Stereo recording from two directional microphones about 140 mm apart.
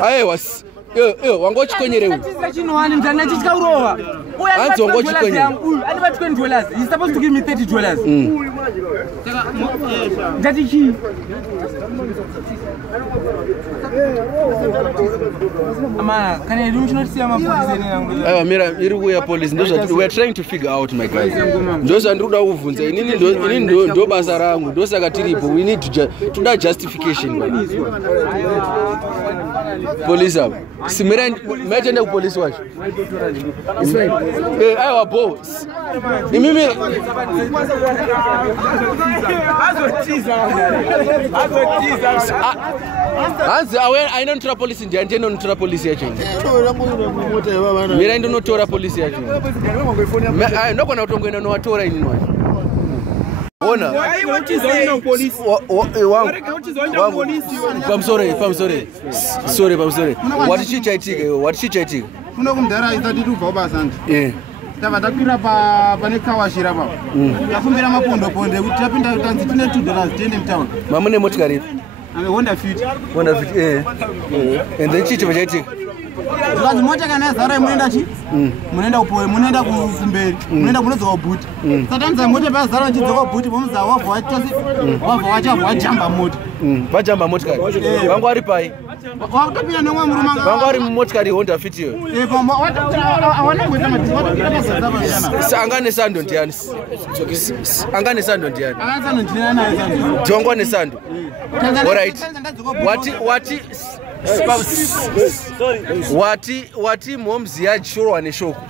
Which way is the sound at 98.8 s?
35° left (ahead or behind).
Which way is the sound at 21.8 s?
40° left (ahead or behind).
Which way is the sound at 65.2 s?
20° left (ahead or behind).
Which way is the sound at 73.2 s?
30° left (ahead or behind).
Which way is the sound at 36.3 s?
40° left (ahead or behind).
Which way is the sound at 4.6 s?
35° left (ahead or behind).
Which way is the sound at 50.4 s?
20° left (ahead or behind).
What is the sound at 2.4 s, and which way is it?
Speech, 5° right (ahead or behind).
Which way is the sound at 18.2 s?
25° left (ahead or behind).